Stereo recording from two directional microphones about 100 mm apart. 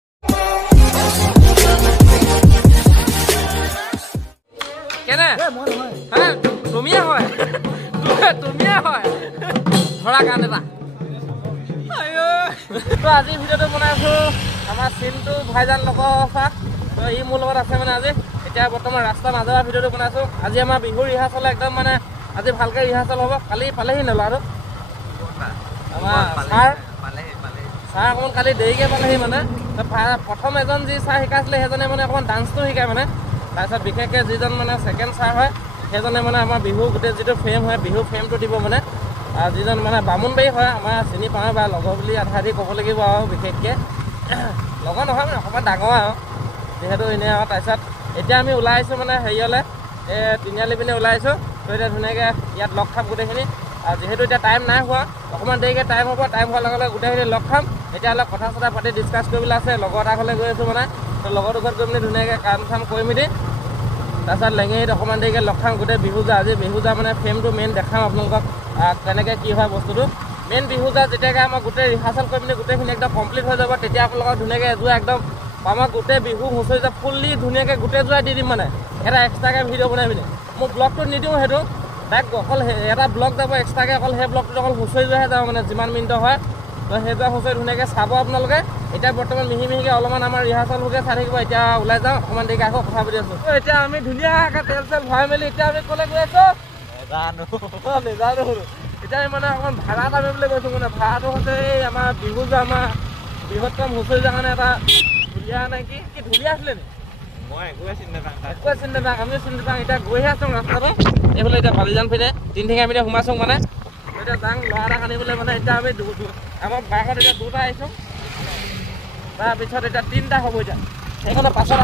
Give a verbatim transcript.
কেনে হ্যাঁ তুমিয়ে হয় তুমিয়ে হয় ধৰা গান এটা তো আজি ভিডিওটো বনাইছো আমাৰ চিনটো ভাইজান লগৰ তো ই মোৰ লগত আছে মানে আজি এতিয়া বৰ্তমান ৰাস্তা মাজৰ ভিডিওটো বনাইছো আজি আমাৰ বিহু ৰিহাৰ্চল একদম মানে আজি ভালকে ৰিহাৰ্চল হ'ব কালি পালেহি নলা আৰু আমাৰ ছাৰ পালেহি পালেহি ছাৰ অকণমান কালি দেৰিকে পালেহি মানে প্ৰথম এজন যি ছাৰ শিকাইছিলে সেইজনে মানে অকণমান ডান্সটো শিকায় মানে তাৰপিছত বিশেষকৈ যিজন মানে ছেকেণ্ড ছাৰ হয় সেইজনে মানে আমাৰ বিহু গোটেই যিটো ফ্ৰেম হয় বিহু ফ্ৰেমটো দিব মানে আৰু যিজন মানে বামুণবাৰী হয় আমাৰ চিনি পাওঁ বা লগৰ বুলি আধা আধি ক'ব লাগিব আৰু বিশেষকৈ লগৰ নহয় মানে অকণমান ডাঙৰ আৰু যিহেতু এনেই আৰু তাৰপিছত এতিয়া আমি ওলাই আহিছোঁ মানে হেৰিয়লৈ এই তিনিআলি পিনে ওলাই আহিছোঁ তো এতিয়া ধুনীয়াকৈ ইয়াত লগ খাম গোটেইখিনি আৰু যিহেতু এতিয়া টাইম নাই হোৱা অকণমান দেৰিকৈ টাইম হ'ব টাইম হোৱাৰ লগে লগে গোটেইখিনি লগ খাম এতিয়া অলপ কথা চথা পাতি ডিছকাছ কৰিবলৈ আছে লগৰ এটা ঘৰলৈ গৈ আছোঁ মানে তো লগৰ দুঘৰত গৈ পিনি ধুনীয়াকৈ কাম চাম কৰি মেলি তাৰপিছত লেঙেৰিত অকণমান দেৰিকৈ লগ খাম গোটেই বিহুজা আজি বিহুজা মানে ফ্ৰেমটো মেইন দেখাম আপোনালোকক কেনেকৈ কি হয় বস্তুটো মেইন বিহুজা যেতিয়াকৈ আমাৰ গোটেই ৰিহাৰ্চেল কৰি পিনি গোটেইখিনি একদম কমপ্লিট হৈ যাব তেতিয়া আপোনালোকক ধুনীয়াকৈ এযোৰা একদম আমাৰ গোটেই বিহু হুঁচৰি যোৱা ফুল্লি ধুনীয়াকৈ গোটেই যোৱাই দি দিম মানে এটা এক্সট্ৰাকৈ ভিডিঅ' বনাই পিনি মোৰ ব্লগটোত নিদিওঁ সেইটো ডাইৰেক্ট অকল এটা ব্লগ যাব এক্সট্ৰাকৈ অকল সেই ব্লগটোত অকল হুঁচৰি যোৱাহে যাব মানে যিমান মিনিটৰ হয় তো সেই যোৱা হুঁচৰি ধুনীয়াকৈ চাব আপোনালোকে এতিয়া বৰ্তমান মিহি মিহিকৈ অলপমান আমাৰ ৰিহাৰ্চেলবোৰকে চাই থাকিব এতিয়া ওলাই যাওঁ অকণমান দেৰিকৈ আকৌ কথা পাতি আছোঁ এতিয়া আমি ধুনীয়াকৈ তেল চেল ভৰাই মেলি এতিয়া আমি ক'লৈ গৈ আছোঁ নেজানো নেজানো এতিয়া আমি মানে অকণমান ভাড়াত আমি বুলি কৈছোঁ মানে ভাড়াটো হৈছে এই আমাৰ বিহু যোৱা আমাৰ বৃহত্তম হুঁচৰি যোৱাৰ কাৰণে এটা ঢুলীয়া নে কি কি ঢুলীয়া আছিলে নি মই একোৱে চিন্তা একোৱে চিন্তা পাওঁ আমিও চিন্তা পাওঁ এতিয়া গৈহে আছোঁ ৰাস্তাটো এইফালে এতিয়া বালিজান পিনে তিনিঠিঙি আমি এতিয়া সোমাইছোঁ মানে এতিয়া যাওঁ ল'ৰা এটা আনিবলৈ মানে এতিয়া আমি আমাৰ বাইকত এতিয়া দুটা আহিছোঁ তাৰপিছত এতিয়া তিনিটা হ'ব এতিয়া সেইকাৰণে পাছত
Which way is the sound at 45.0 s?
35° left (ahead or behind).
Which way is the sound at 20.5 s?
30° left (ahead or behind).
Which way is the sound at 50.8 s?
35° left (ahead or behind).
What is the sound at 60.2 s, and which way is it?
Speech, 30° left (ahead or behind).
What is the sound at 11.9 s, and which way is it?
Music, 10° left (ahead or behind).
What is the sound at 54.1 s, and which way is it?
Speech, 35° left (ahead or behind).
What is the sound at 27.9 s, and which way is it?
Speech, 40° left (ahead or behind).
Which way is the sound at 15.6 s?
35° left (ahead or behind).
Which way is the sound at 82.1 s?
35° left (ahead or behind).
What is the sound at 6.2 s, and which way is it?
Speech, 35° left (ahead or behind).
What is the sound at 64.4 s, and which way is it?
Speech, 25° left (ahead or behind).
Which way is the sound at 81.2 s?
30° left (ahead or behind).